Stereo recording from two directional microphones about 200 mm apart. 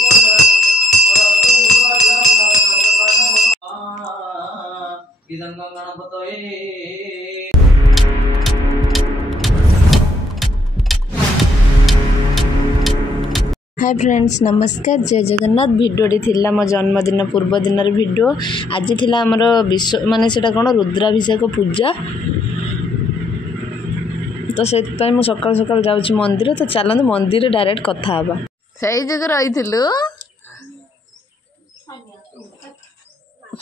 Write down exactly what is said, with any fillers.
इदं गणपतये hi friends नमस्कार जय जगन्नाथ भिडियोटी थिला मो जन्मदिन पूर्व दिन भिडियो आज थिला हमर विश्व माने सेटा कोन रुद्राभिषेक पूजा तो से मु सकाल सकाल जाउछि मंदिर तो चलंद मंदिर डायरेक्ट कथा हबा सही जगह रहिथिलु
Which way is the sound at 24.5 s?
30° left (ahead or behind).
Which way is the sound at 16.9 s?
20° left (ahead or behind).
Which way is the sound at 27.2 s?
25° left (ahead or behind).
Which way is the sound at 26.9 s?
5° left (ahead or behind).